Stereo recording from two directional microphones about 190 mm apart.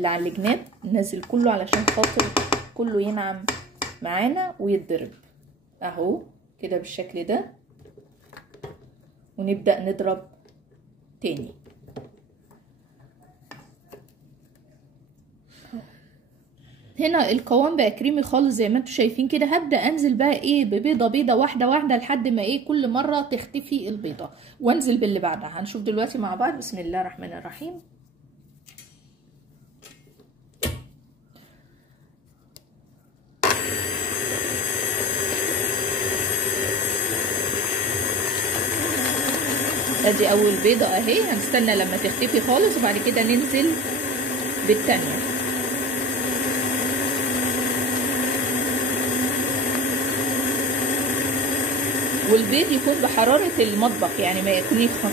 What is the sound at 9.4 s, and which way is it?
Speech, 45° right (ahead or behind).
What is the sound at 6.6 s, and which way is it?
Speech, 45° right (ahead or behind).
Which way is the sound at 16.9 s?
40° right (ahead or behind).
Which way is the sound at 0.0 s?
30° right (ahead or behind).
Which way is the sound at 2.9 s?
30° right (ahead or behind).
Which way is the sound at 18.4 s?
35° right (ahead or behind).